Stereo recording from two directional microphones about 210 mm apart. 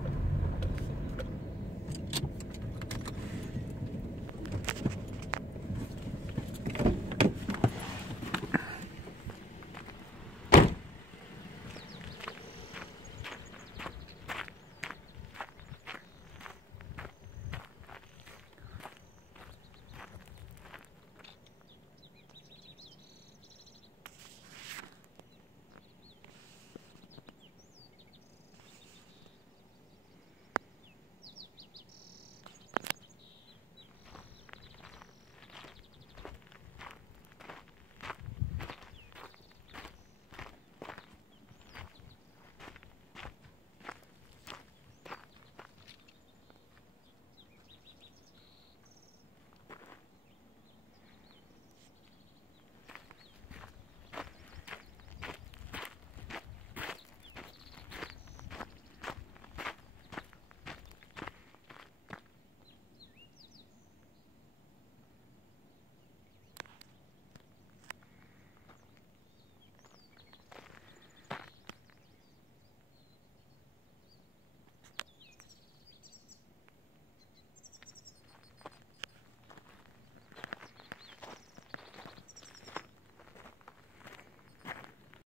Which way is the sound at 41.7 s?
5° right (ahead or behind).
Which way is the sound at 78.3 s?
5° right (ahead or behind).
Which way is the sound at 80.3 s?
Centre (ahead or behind).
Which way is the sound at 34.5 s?
Centre (ahead or behind).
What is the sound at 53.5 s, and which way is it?
Walk, 5° right (ahead or behind).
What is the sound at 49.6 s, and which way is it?
Walk, 15° left (ahead or behind).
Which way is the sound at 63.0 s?
45° left (ahead or behind).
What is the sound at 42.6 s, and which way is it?
Walk, 5° left (ahead or behind).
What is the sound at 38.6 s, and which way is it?
Walk, centre (ahead or behind).